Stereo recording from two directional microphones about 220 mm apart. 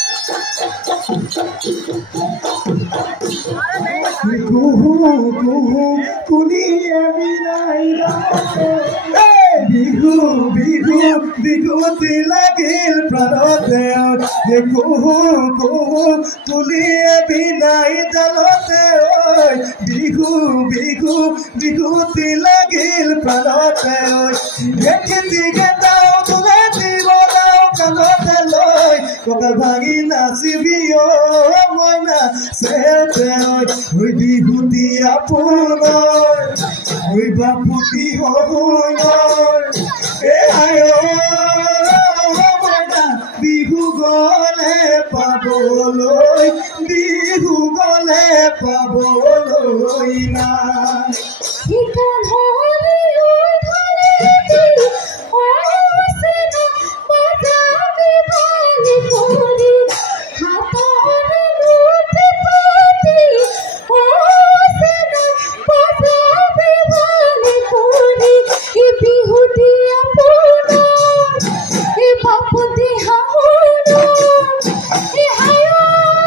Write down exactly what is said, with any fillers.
বিহু বিহু কুলিয়ে বিনাই বিহু বিহু বিহুতি লাগিল প্ৰাণতে কুহু কুহু কুলিয়ে বিনাই জালতে বিহু বিহু বিহুতি লাগিল প্ৰাণতে খেতি গেটাও তুলে দিব কাণতে লৈ কঁকাল ভাঙি নাচিবি অ মইনা চেতে ঐ বিহুতি আপোন ঐ বাপুতি হন এ আয় মইনা বিহু গলে পাবলৈ বিহু গলে পাবলৈ না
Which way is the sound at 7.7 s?
50° left (ahead or behind).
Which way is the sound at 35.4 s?
45° left (ahead or behind).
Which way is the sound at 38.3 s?
45° left (ahead or behind).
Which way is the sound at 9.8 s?
50° left (ahead or behind).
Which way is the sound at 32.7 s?
45° left (ahead or behind).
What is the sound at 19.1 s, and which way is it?
Music, 45° left (ahead or behind).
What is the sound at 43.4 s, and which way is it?
Music, 45° left (ahead or behind).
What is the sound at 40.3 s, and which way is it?
Music, 45° left (ahead or behind).